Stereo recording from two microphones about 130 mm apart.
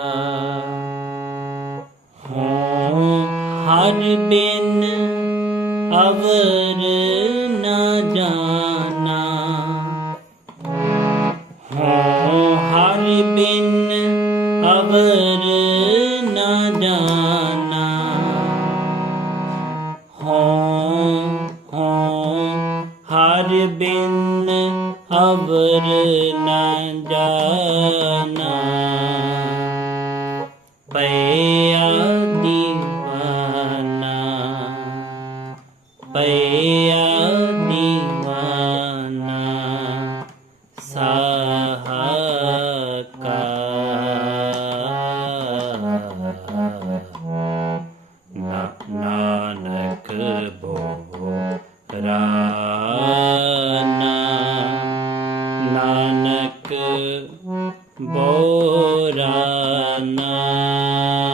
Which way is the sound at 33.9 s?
55° right (ahead or behind).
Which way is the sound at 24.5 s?
55° right (ahead or behind).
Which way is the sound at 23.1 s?
55° right (ahead or behind).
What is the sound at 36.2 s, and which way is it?
Mantra, 55° right (ahead or behind).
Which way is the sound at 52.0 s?
60° right (ahead or behind).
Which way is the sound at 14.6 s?
60° right (ahead or behind).